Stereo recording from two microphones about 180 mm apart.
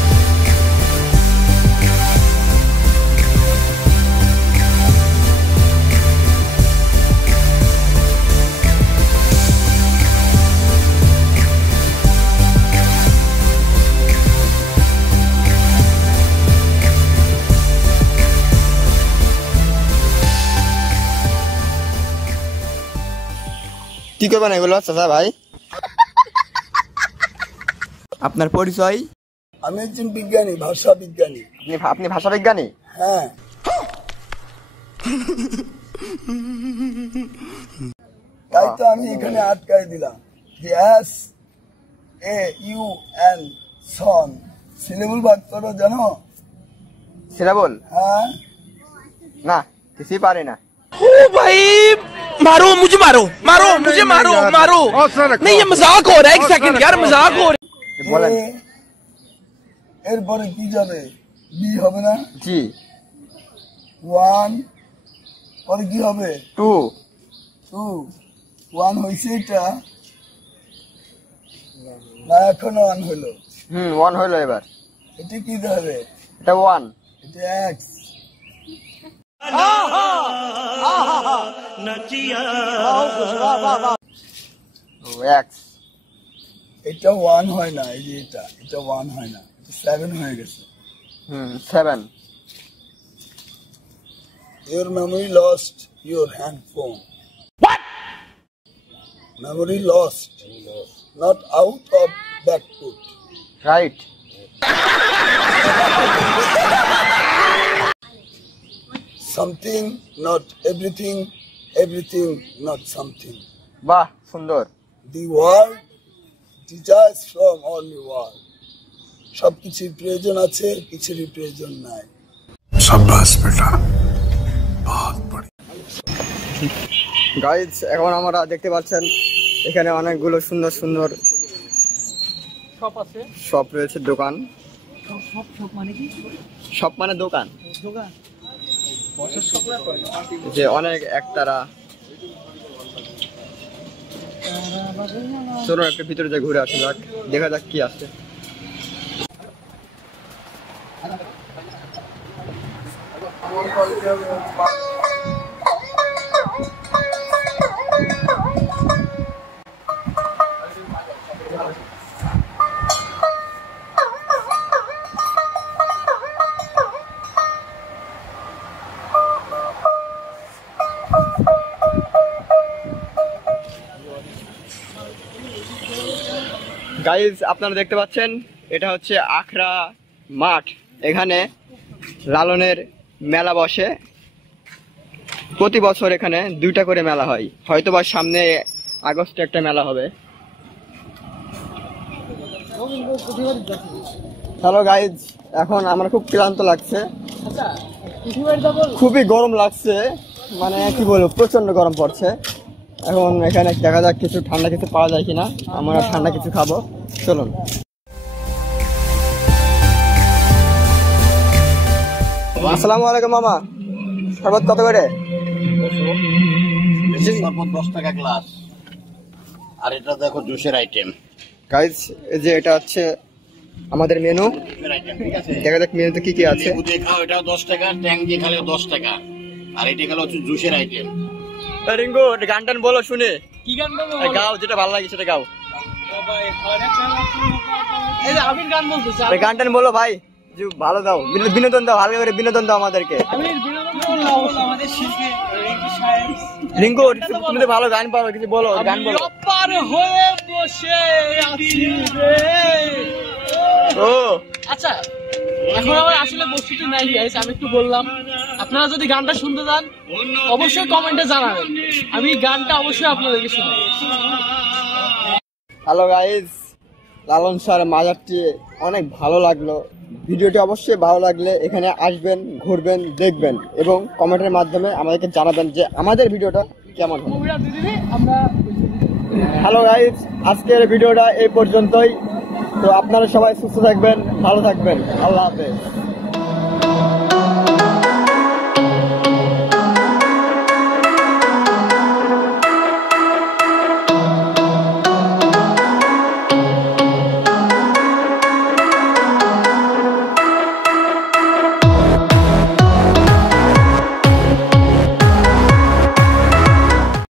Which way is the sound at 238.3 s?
5° left (ahead or behind).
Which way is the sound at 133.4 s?
Centre (ahead or behind).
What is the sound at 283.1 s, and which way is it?
Speech, 15° left (ahead or behind).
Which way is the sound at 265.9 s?
40° left (ahead or behind).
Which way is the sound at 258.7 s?
5° left (ahead or behind).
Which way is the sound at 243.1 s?
60° left (ahead or behind).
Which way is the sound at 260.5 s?
10° left (ahead or behind).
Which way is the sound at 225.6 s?
5° left (ahead or behind).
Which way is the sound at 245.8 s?
30° left (ahead or behind).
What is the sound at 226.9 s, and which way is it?
Music, 55° left (ahead or behind).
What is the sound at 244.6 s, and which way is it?
Speech, 50° left (ahead or behind).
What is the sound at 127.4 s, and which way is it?
Speech, 5° left (ahead or behind).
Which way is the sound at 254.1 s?
5° left (ahead or behind).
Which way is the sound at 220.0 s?
5° right (ahead or behind).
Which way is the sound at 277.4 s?
5° left (ahead or behind).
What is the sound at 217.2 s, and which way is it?
A man's voice, 10° left (ahead or behind).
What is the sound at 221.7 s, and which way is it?
Speech, 15° left (ahead or behind).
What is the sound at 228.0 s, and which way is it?
A man's voice, 40° left (ahead or behind).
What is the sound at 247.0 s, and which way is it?
Speech, 5° left (ahead or behind).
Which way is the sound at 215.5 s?
30° left (ahead or behind).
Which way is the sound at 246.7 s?
15° left (ahead or behind).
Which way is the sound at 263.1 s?
30° left (ahead or behind).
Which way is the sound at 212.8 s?
10° left (ahead or behind).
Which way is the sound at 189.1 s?
25° right (ahead or behind).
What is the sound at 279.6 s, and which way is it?
Speech, 15° left (ahead or behind).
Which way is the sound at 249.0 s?
5° left (ahead or behind).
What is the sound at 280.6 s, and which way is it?
A man's voice, 50° left (ahead or behind).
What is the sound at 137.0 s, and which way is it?
A man's voice, 10° right (ahead or behind).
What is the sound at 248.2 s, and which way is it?
A man's voice, 10° right (ahead or behind).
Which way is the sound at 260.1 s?
30° left (ahead or behind).